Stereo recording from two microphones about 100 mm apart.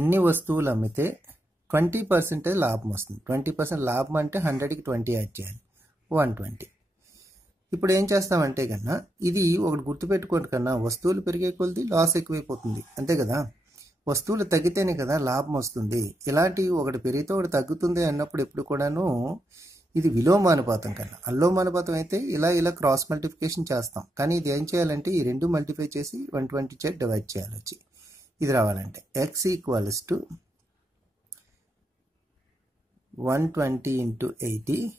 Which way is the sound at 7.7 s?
30° right (ahead or behind).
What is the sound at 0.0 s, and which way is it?
Speech, 20° right (ahead or behind).